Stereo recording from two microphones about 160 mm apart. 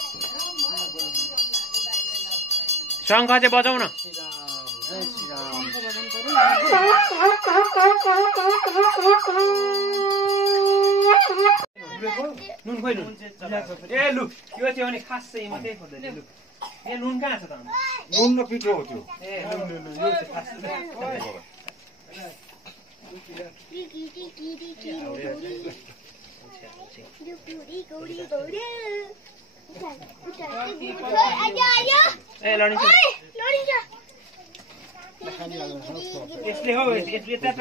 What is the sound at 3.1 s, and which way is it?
A child's voice, 10° left (ahead or behind).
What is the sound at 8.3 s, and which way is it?
Wind instrument, 40° left (ahead or behind).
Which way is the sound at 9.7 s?
40° left (ahead or behind).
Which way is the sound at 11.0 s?
40° left (ahead or behind).